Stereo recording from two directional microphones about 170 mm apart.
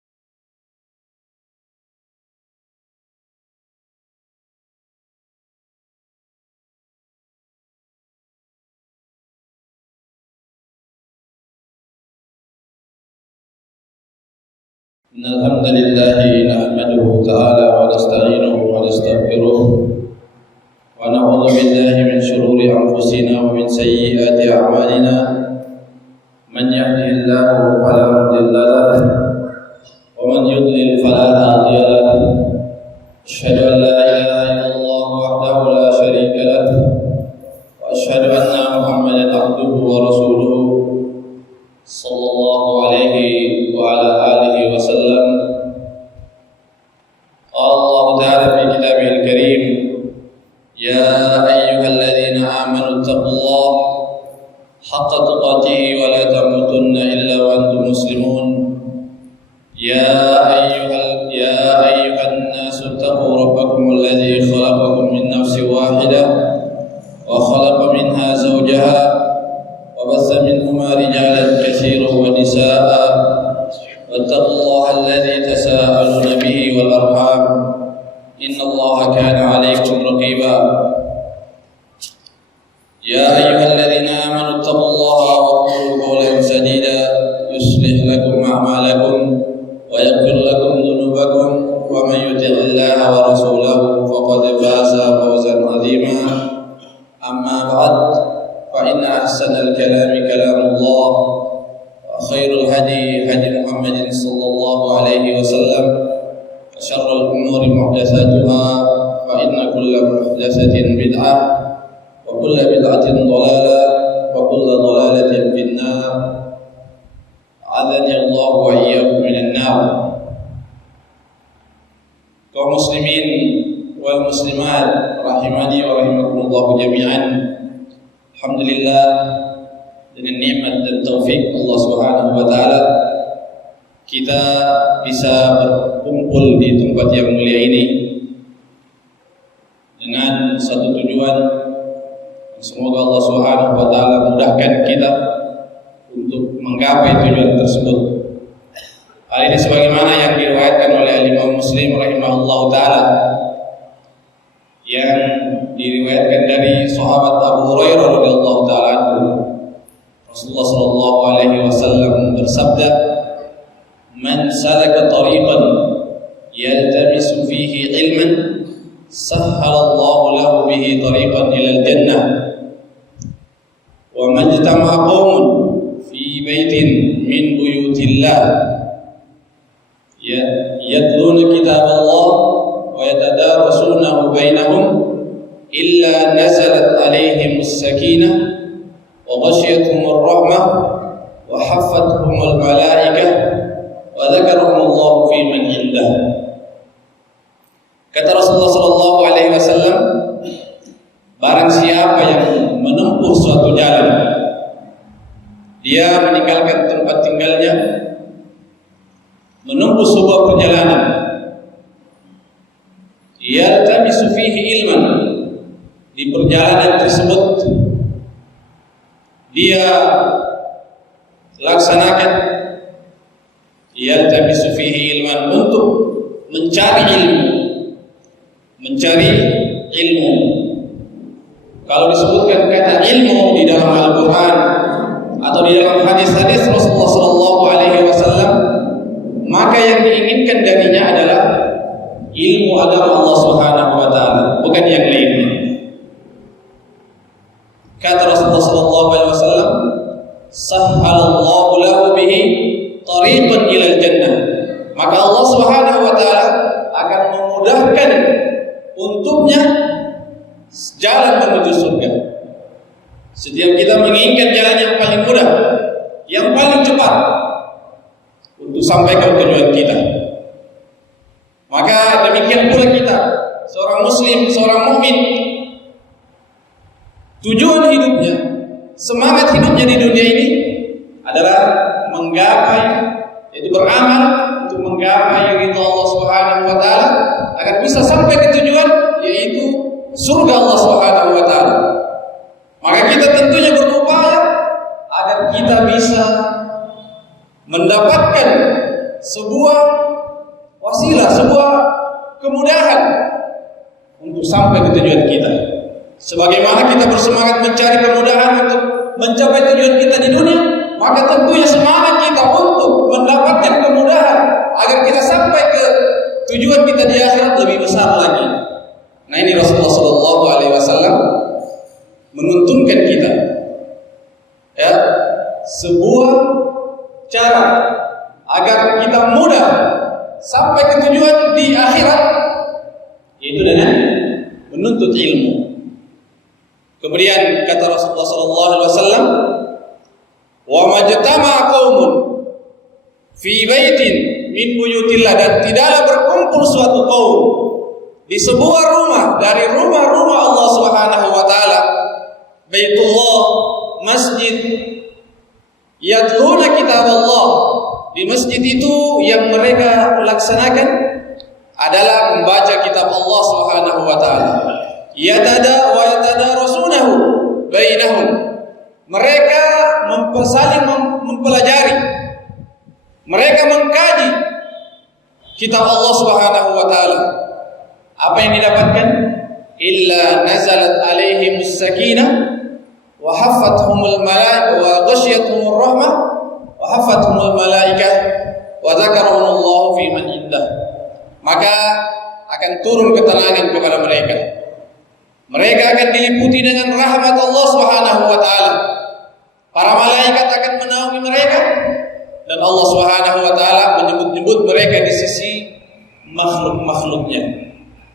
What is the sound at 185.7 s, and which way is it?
Mantra, 45° right (ahead or behind).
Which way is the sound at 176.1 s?
45° right (ahead or behind).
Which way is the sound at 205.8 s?
45° right (ahead or behind).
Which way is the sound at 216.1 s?
45° right (ahead or behind).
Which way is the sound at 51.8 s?
45° right (ahead or behind).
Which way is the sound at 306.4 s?
45° right (ahead or behind).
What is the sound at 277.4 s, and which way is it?
Speech, 45° right (ahead or behind).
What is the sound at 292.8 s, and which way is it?
Speech, 45° right (ahead or behind).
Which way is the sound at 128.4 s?
45° right (ahead or behind).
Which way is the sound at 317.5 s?
40° right (ahead or behind).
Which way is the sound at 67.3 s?
45° right (ahead or behind).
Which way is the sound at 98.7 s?
45° right (ahead or behind).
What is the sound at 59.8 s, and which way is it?
Mantra, 45° right (ahead or behind).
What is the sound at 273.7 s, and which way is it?
Speech, 45° right (ahead or behind).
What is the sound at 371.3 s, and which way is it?
Speech, 45° right (ahead or behind).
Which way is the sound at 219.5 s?
45° right (ahead or behind).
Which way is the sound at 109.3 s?
45° right (ahead or behind).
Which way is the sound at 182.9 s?
45° right (ahead or behind).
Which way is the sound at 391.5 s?
45° right (ahead or behind).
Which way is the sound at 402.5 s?
45° right (ahead or behind).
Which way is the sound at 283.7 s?
45° right (ahead or behind).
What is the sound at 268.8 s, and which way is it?
A man's voice, 45° right (ahead or behind).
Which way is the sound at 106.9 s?
45° right (ahead or behind).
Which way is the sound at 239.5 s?
40° right (ahead or behind).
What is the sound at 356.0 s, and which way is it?
A man's voice, 45° right (ahead or behind).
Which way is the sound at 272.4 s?
40° right (ahead or behind).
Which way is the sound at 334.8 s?
45° right (ahead or behind).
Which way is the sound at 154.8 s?
45° right (ahead or behind).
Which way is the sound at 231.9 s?
45° right (ahead or behind).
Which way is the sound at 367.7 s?
45° right (ahead or behind).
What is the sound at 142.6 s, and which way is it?
A man's voice, 45° right (ahead or behind).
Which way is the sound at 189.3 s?
45° right (ahead or behind).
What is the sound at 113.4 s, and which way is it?
Mantra, 45° right (ahead or behind).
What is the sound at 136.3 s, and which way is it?
A man's voice, 45° right (ahead or behind).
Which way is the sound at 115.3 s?
45° right (ahead or behind).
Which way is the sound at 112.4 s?
45° right (ahead or behind).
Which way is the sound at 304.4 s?
40° right (ahead or behind).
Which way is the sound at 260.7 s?
40° right (ahead or behind).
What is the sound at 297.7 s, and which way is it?
Speech, 45° right (ahead or behind).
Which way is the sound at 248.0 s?
45° right (ahead or behind).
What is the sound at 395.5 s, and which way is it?
Speech, 50° right (ahead or behind).